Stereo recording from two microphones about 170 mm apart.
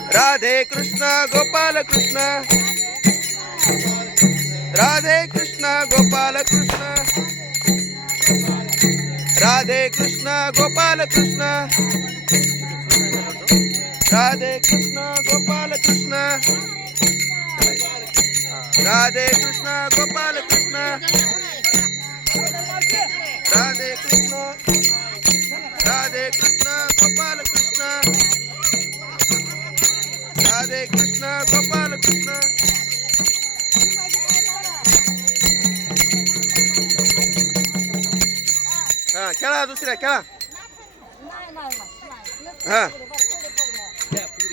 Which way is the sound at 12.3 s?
65° left (ahead or behind).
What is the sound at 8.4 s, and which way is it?
Jingle bell, 65° left (ahead or behind).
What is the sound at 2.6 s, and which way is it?
Music, 90° left.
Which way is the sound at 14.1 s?
Centre (ahead or behind).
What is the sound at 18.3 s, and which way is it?
Jingle bell, 65° left (ahead or behind).